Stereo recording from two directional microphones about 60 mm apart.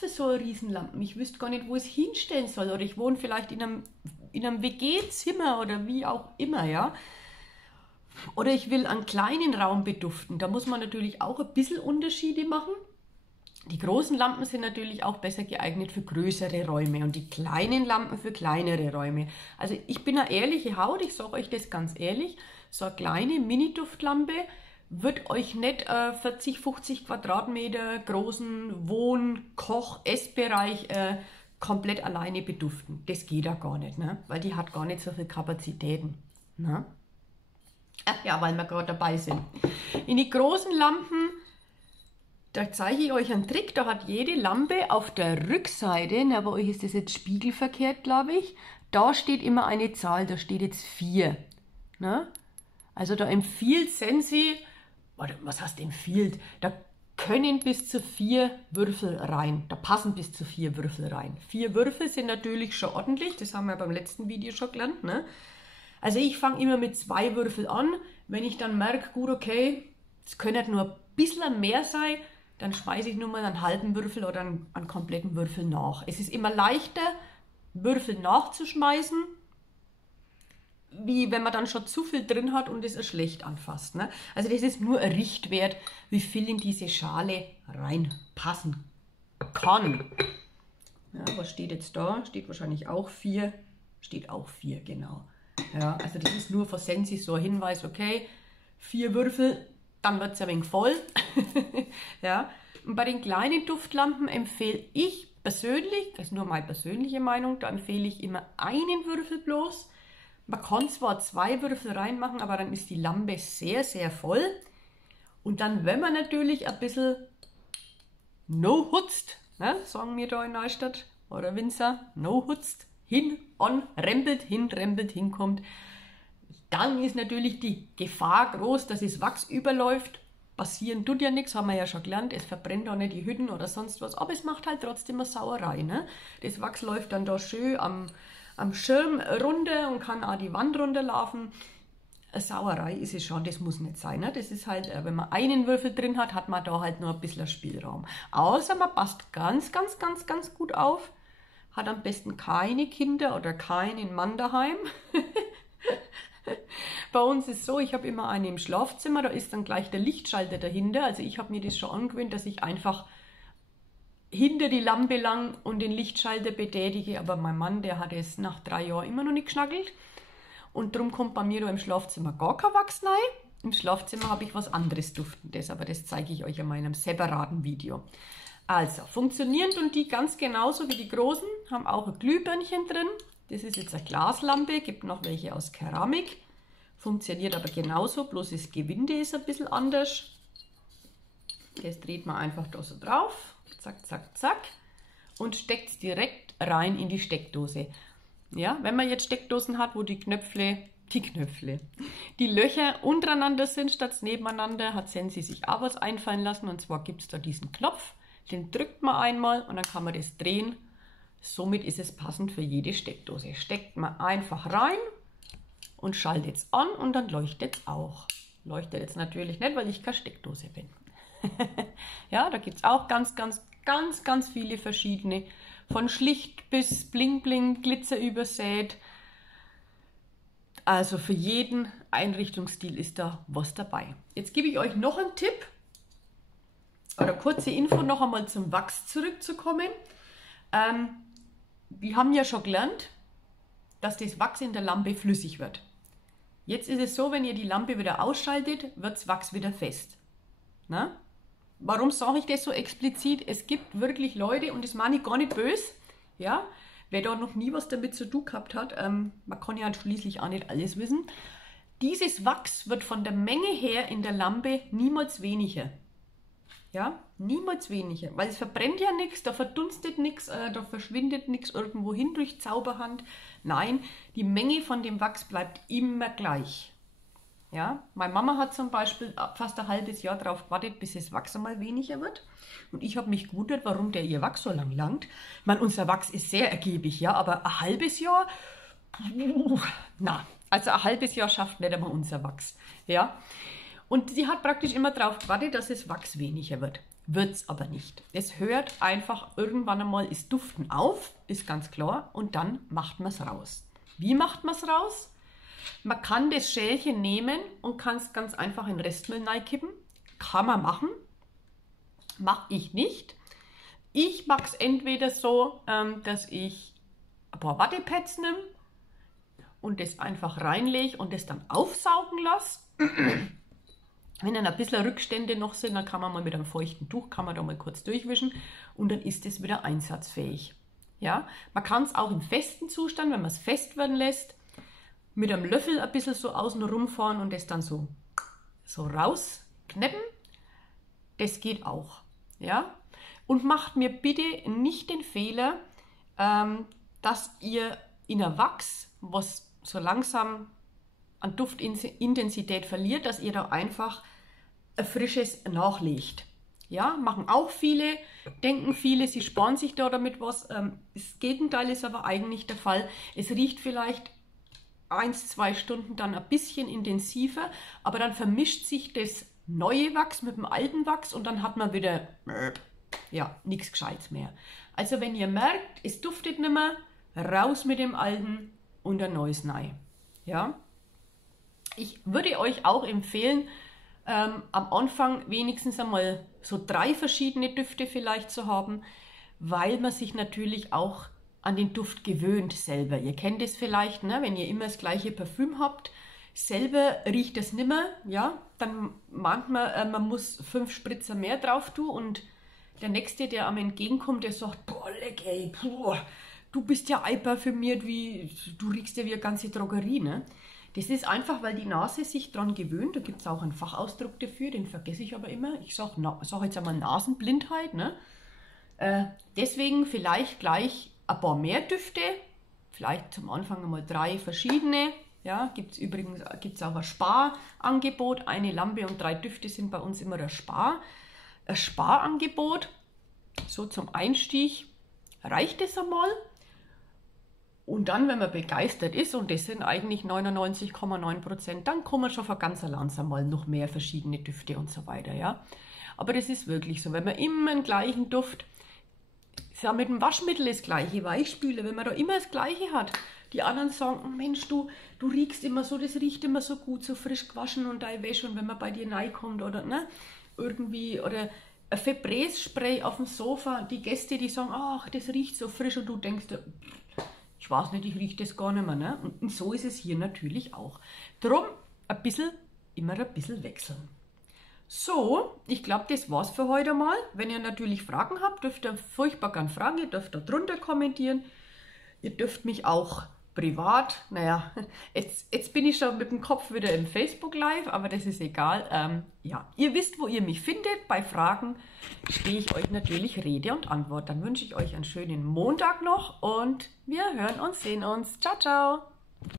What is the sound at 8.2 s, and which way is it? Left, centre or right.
Speech, centre.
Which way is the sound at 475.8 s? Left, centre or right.
Centre.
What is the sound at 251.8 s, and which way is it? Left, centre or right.
Speech, centre.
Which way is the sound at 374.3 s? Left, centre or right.
Right.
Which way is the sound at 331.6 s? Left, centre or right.
Centre.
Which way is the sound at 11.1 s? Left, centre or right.
Centre.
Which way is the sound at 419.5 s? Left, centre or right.
Right.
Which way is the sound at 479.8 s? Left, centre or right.
Centre.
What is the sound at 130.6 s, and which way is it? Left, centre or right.
A woman's voice, centre.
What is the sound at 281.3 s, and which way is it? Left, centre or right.
Speech, centre.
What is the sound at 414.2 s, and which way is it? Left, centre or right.
Speech, right.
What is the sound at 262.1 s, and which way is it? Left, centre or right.
A woman's voice, right.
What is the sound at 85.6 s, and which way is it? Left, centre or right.
Speech, centre.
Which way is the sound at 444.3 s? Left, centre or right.
Centre.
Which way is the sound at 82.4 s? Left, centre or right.
Right.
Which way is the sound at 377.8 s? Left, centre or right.
Right.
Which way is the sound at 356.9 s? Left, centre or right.
Centre.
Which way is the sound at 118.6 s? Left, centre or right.
Centre.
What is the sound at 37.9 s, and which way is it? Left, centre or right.
Speech, right.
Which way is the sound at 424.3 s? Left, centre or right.
Centre.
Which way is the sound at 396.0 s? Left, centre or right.
Right.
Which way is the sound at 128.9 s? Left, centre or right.
Right.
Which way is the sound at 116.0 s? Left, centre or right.
Centre.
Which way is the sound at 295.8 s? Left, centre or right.
Centre.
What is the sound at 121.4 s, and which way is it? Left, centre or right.
Speech, right.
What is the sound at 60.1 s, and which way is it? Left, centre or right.
Speech, right.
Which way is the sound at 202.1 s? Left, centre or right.
Right.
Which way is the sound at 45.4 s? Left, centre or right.
Left.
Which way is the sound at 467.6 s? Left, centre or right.
Right.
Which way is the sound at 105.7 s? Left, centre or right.
Centre.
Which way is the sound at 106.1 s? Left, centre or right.
Right.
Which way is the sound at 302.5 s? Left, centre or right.
Centre.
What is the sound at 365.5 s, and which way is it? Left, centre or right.
Speech, centre.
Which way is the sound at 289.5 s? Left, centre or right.
Centre.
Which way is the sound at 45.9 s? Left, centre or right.
Left.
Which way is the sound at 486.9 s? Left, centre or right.
Right.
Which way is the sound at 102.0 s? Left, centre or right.
Centre.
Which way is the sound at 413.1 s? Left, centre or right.
Centre.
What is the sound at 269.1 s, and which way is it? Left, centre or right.
A woman's voice, right.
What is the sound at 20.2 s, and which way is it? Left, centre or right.
Speech, right.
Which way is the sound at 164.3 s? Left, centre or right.
Right.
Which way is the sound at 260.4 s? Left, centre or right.
Centre.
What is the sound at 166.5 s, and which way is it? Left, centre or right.
Speech, right.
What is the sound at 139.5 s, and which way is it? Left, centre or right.
Speech, right.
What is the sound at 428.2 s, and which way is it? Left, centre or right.
Speech, right.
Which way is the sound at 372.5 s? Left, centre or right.
Centre.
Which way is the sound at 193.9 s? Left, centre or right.
Right.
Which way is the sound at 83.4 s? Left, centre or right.
Centre.